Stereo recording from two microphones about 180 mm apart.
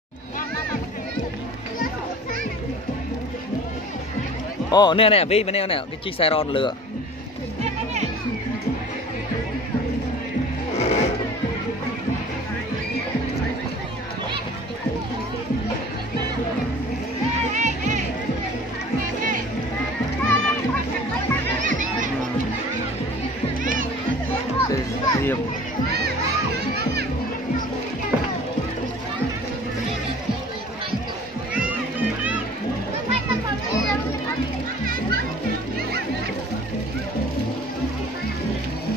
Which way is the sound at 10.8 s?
35° left (ahead or behind).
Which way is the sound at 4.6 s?
25° left (ahead or behind).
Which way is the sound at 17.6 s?
40° right (ahead or behind).